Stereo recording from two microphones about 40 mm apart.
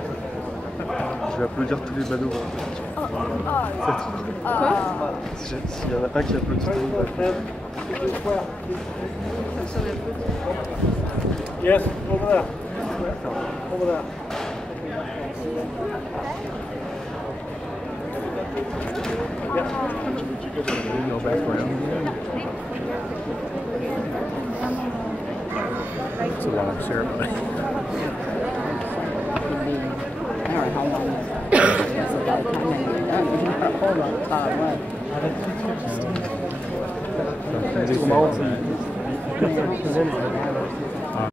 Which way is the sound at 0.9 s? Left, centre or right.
Centre.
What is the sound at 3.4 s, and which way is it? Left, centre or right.
Speech, left.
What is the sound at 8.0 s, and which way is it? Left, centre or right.
Speech, left.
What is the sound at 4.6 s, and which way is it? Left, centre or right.
Speech, left.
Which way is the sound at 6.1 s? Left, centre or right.
Centre.